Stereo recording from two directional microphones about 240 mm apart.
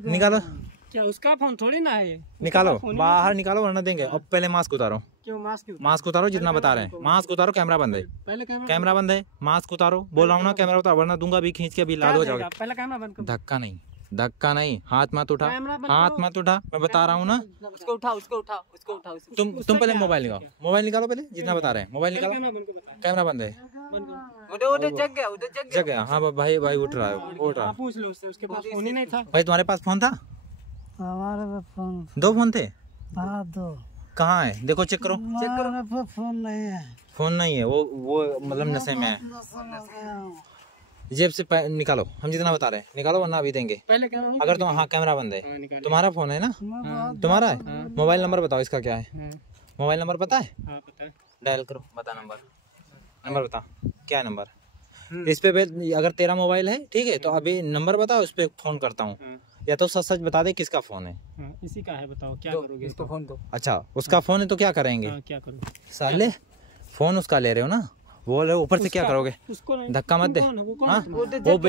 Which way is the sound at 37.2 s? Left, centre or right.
Centre.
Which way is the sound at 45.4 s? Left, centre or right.
Right.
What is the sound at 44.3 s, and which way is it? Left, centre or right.
A man's voice, centre.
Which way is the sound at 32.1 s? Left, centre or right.
Centre.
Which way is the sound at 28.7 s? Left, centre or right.
Right.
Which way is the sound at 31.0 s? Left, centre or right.
Centre.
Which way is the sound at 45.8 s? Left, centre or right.
Centre.